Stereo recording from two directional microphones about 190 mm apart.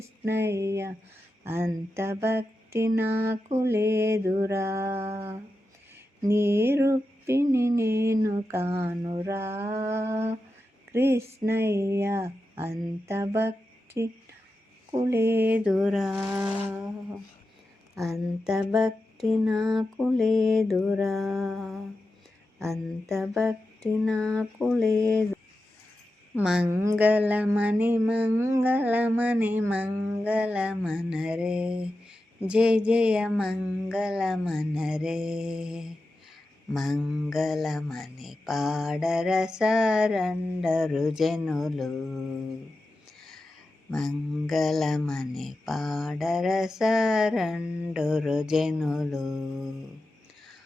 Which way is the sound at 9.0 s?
25° right (ahead or behind).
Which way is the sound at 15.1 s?
10° right (ahead or behind).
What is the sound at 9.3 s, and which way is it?
Mantra, 15° right (ahead or behind).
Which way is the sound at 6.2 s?
15° right (ahead or behind).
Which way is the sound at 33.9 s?
5° right (ahead or behind).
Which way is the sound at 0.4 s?
15° right (ahead or behind).